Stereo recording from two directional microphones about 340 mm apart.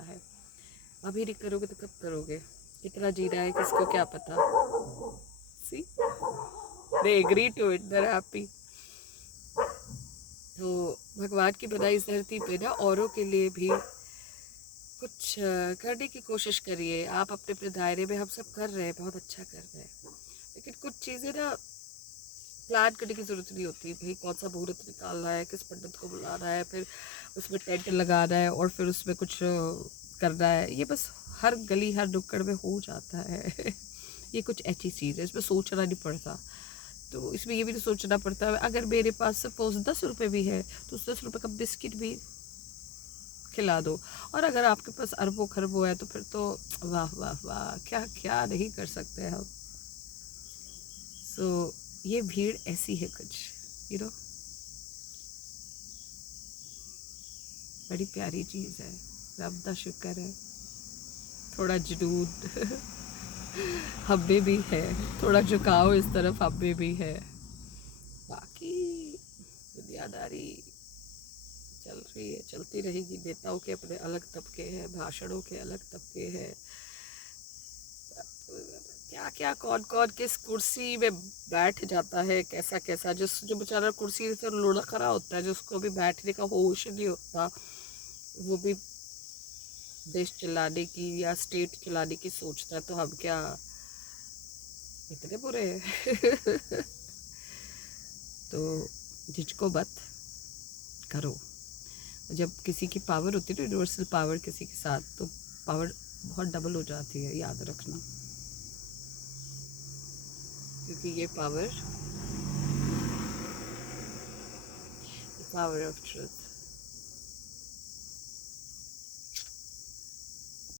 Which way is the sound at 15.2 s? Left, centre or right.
Centre.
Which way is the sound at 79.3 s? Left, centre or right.
Centre.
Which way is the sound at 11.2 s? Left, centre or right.
Centre.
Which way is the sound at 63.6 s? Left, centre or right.
Centre.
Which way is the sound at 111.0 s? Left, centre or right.
Centre.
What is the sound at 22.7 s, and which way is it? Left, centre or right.
Speech, centre.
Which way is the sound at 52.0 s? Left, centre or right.
Centre.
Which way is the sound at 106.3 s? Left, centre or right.
Centre.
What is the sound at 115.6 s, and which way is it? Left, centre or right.
Cricket, centre.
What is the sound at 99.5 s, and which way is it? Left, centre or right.
Speech, centre.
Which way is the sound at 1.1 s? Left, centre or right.
Centre.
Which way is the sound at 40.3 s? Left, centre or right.
Centre.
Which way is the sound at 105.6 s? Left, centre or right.
Centre.